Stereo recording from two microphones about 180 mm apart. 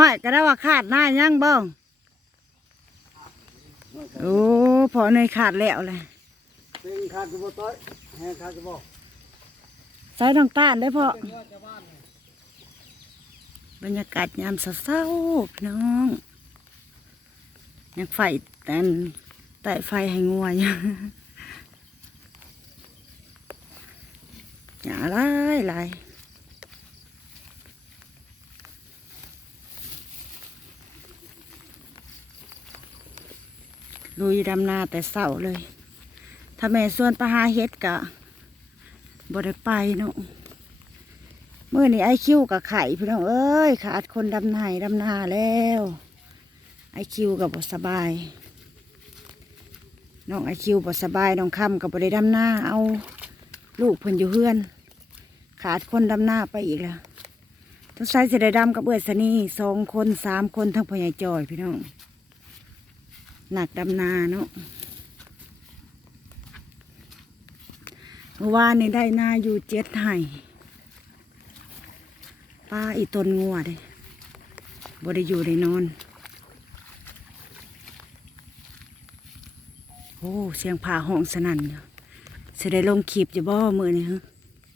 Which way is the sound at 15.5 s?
5° right (ahead or behind).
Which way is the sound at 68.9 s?
5° left (ahead or behind).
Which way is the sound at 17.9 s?
5° right (ahead or behind).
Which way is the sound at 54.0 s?
20° right (ahead or behind).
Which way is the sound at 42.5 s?
20° right (ahead or behind).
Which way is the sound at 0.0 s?
15° right (ahead or behind).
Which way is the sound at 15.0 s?
5° left (ahead or behind).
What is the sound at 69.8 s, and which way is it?
Speech, 5° right (ahead or behind).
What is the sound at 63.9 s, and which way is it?
Speech, 15° right (ahead or behind).